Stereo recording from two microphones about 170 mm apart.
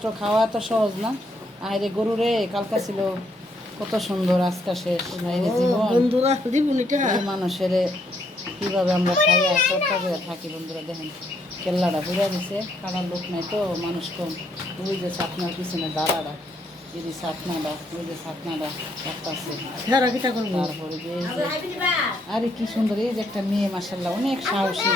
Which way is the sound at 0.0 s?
Centre (ahead or behind).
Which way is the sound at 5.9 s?
35° right (ahead or behind).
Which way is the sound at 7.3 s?
Centre (ahead or behind).